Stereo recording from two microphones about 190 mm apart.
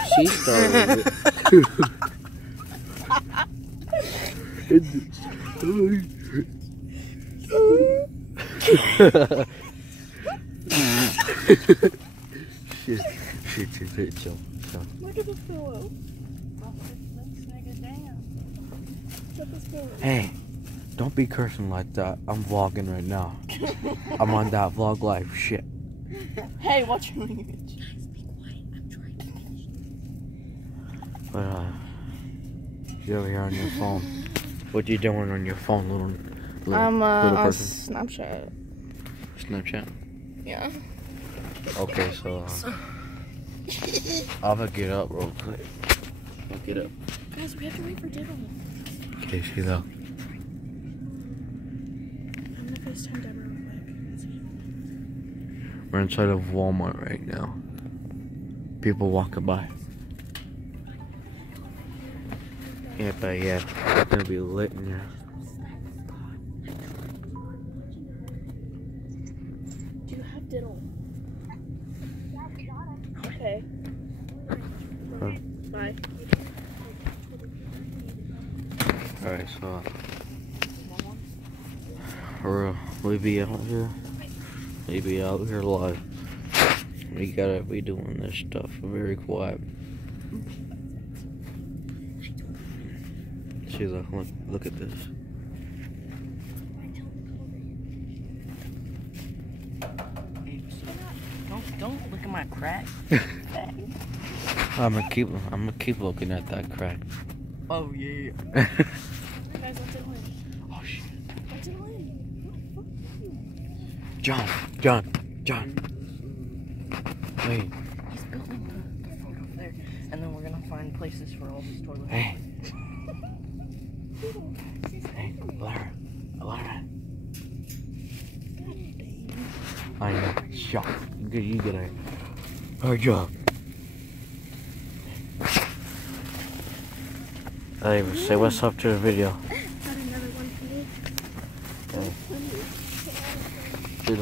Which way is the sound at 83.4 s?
15° right (ahead or behind).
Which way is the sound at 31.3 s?
5° right (ahead or behind).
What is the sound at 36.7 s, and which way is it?
Speech, 25° right (ahead or behind).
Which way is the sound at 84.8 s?
Centre (ahead or behind).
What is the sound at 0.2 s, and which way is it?
Speech, 15° right (ahead or behind).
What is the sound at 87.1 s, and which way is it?
Speech, centre (ahead or behind).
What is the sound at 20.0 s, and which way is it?
Speech, 10° right (ahead or behind).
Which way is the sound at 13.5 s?
5° right (ahead or behind).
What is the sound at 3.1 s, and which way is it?
Honk, 20° right (ahead or behind).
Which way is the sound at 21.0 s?
20° right (ahead or behind).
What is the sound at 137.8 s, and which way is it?
Speech, 5° right (ahead or behind).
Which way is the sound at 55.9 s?
10° left (ahead or behind).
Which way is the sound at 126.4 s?
15° right (ahead or behind).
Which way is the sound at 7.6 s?
30° right (ahead or behind).